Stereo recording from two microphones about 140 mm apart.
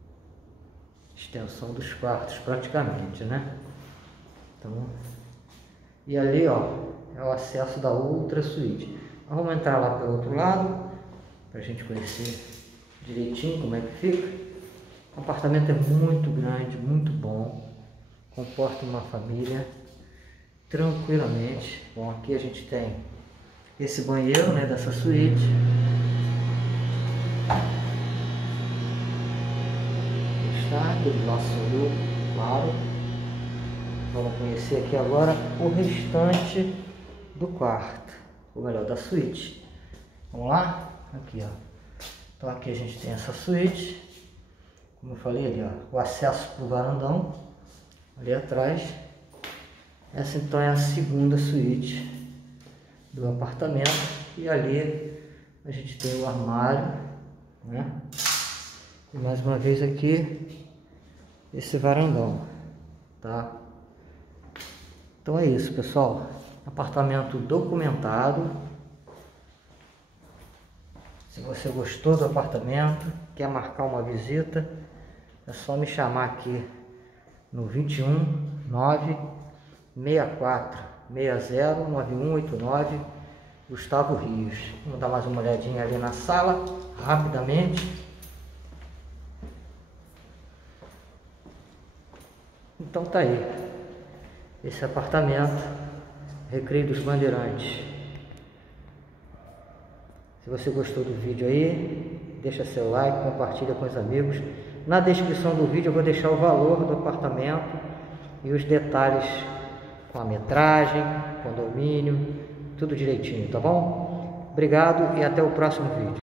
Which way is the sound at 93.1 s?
15° right (ahead or behind).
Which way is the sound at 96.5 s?
10° right (ahead or behind).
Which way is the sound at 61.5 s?
35° right (ahead or behind).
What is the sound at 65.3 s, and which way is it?
A man's voice, 20° right (ahead or behind).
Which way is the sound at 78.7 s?
15° right (ahead or behind).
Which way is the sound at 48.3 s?
25° right (ahead or behind).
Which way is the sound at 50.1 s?
20° right (ahead or behind).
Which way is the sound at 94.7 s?
15° right (ahead or behind).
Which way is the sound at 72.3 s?
15° right (ahead or behind).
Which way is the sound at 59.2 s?
30° right (ahead or behind).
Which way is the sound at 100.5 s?
15° right (ahead or behind).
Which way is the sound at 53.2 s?
15° right (ahead or behind).